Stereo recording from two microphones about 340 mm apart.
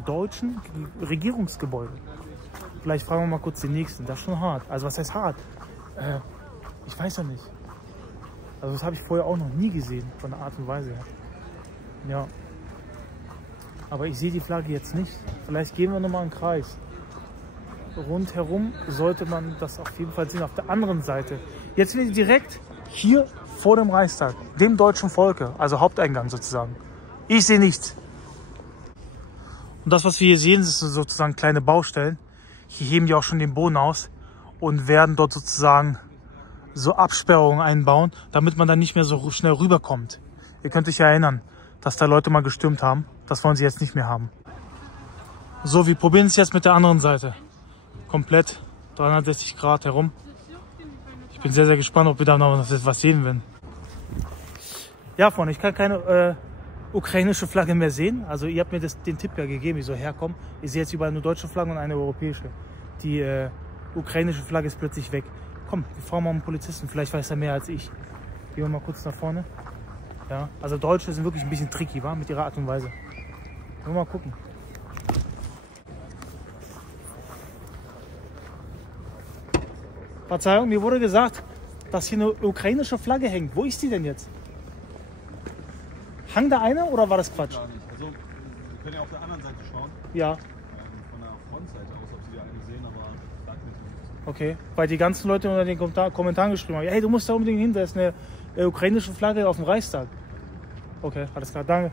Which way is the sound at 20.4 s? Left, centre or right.
Centre.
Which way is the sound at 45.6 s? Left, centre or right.
Centre.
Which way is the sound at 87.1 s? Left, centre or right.
Left.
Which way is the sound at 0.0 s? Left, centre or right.
Centre.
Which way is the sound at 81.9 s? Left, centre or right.
Centre.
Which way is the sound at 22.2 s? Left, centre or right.
Left.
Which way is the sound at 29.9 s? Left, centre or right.
Centre.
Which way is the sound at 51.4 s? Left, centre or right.
Centre.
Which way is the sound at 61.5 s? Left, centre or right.
Centre.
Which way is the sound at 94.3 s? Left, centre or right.
Centre.